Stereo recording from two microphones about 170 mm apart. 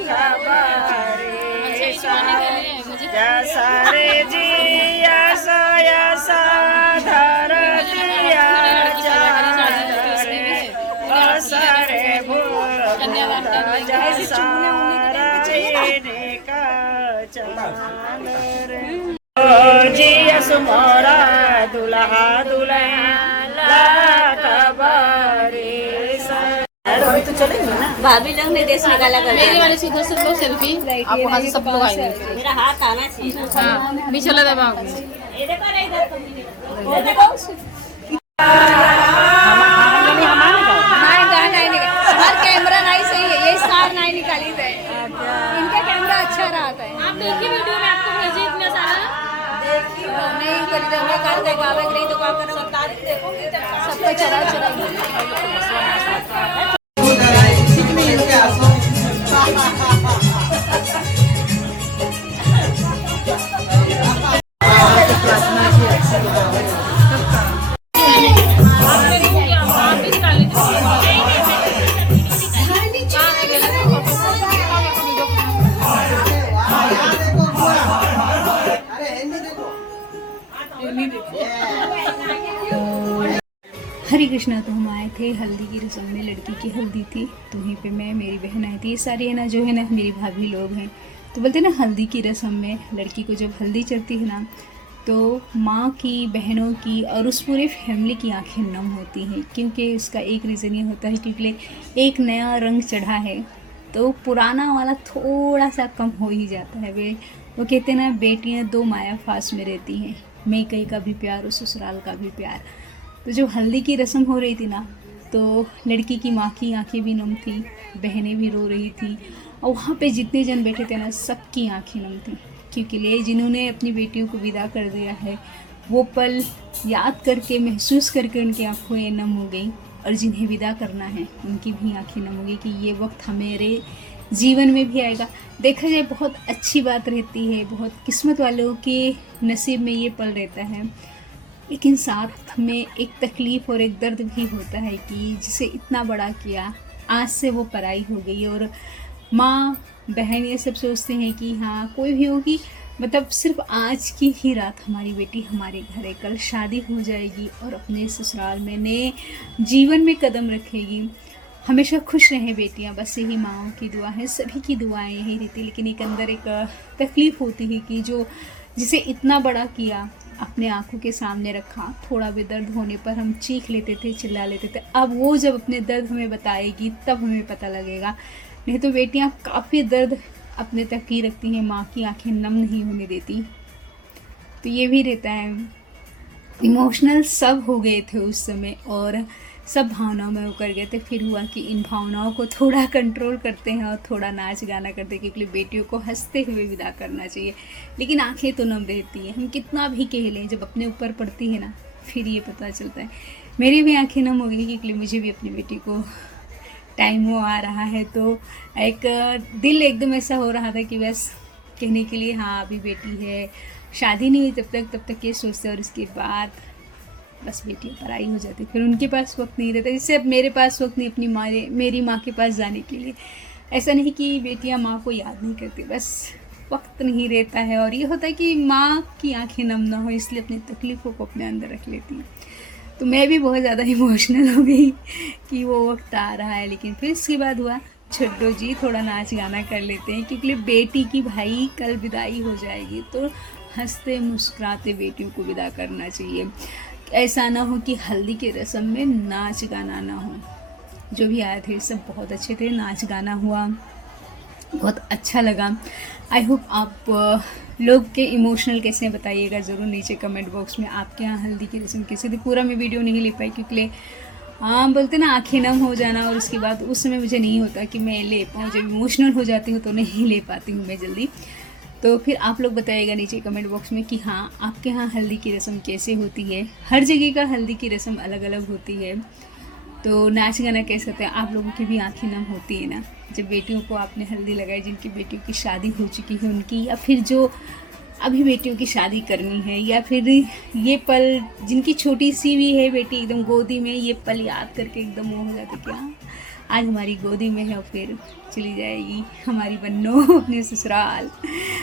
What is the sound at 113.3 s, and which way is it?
Speech, 50° right (ahead or behind).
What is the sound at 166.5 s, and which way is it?
Speech, 55° right (ahead or behind).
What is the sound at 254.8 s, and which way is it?
A woman's voice, 50° right (ahead or behind).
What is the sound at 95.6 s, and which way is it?
Speech, 55° right (ahead or behind).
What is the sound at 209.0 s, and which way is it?
A woman's voice, 50° right (ahead or behind).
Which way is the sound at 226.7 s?
55° right (ahead or behind).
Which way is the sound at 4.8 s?
45° right (ahead or behind).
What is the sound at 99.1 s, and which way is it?
Speech, 55° right (ahead or behind).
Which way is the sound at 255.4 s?
55° right (ahead or behind).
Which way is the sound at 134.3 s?
55° right (ahead or behind).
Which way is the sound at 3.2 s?
50° right (ahead or behind).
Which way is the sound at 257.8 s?
45° right (ahead or behind).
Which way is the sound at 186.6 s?
50° right (ahead or behind).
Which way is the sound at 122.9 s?
55° right (ahead or behind).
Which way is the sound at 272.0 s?
50° right (ahead or behind).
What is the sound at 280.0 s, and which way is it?
A woman's voice, 55° right (ahead or behind).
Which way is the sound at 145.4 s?
50° right (ahead or behind).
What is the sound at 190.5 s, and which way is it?
Speech, 50° right (ahead or behind).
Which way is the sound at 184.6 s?
50° right (ahead or behind).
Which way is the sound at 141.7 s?
50° right (ahead or behind).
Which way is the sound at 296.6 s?
50° right (ahead or behind).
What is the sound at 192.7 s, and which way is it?
Speech, 55° right (ahead or behind).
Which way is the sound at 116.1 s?
50° right (ahead or behind).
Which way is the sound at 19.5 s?
45° right (ahead or behind).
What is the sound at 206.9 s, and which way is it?
Speech, 55° right (ahead or behind).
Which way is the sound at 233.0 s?
50° right (ahead or behind).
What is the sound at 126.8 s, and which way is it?
Speech, 55° right (ahead or behind).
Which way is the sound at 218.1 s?
55° right (ahead or behind).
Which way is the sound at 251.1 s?
50° right (ahead or behind).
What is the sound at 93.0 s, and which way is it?
Speech, 50° right (ahead or behind).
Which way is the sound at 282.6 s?
50° right (ahead or behind).